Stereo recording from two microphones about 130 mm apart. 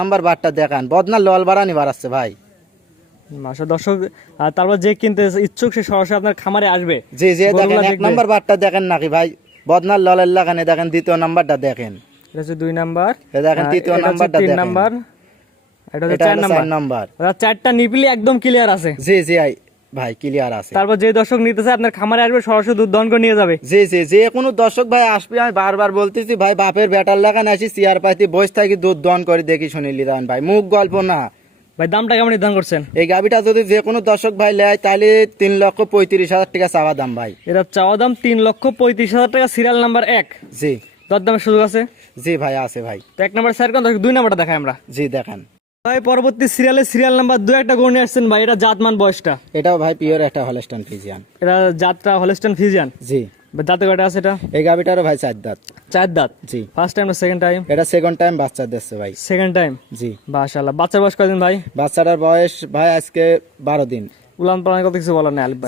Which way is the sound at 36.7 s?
70° right (ahead or behind).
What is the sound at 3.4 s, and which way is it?
Speech, 55° left (ahead or behind).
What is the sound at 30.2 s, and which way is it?
Speech, 80° right.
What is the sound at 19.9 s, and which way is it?
A man's voice, 90° right.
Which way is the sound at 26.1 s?
90° right.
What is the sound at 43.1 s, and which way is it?
Speech, 55° left (ahead or behind).